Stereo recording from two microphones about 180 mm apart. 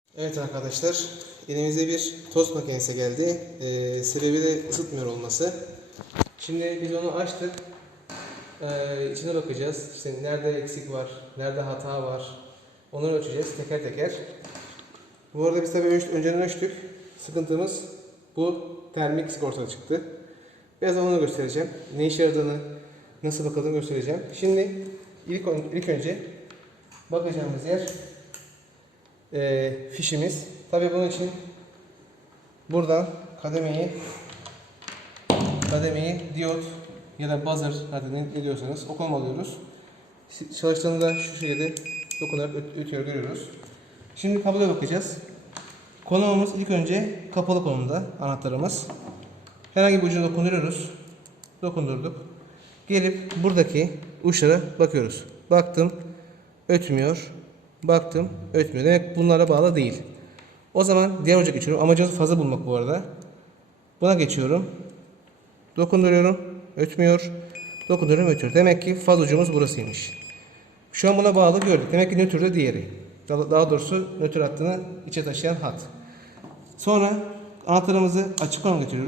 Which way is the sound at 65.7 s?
60° right (ahead or behind).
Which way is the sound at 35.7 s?
35° right (ahead or behind).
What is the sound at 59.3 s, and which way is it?
A man's voice, 60° right (ahead or behind).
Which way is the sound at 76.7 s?
40° right (ahead or behind).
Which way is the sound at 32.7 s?
30° right (ahead or behind).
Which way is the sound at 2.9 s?
25° right (ahead or behind).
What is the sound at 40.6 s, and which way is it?
Speech, 20° right (ahead or behind).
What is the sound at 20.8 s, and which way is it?
A man's voice, 35° right (ahead or behind).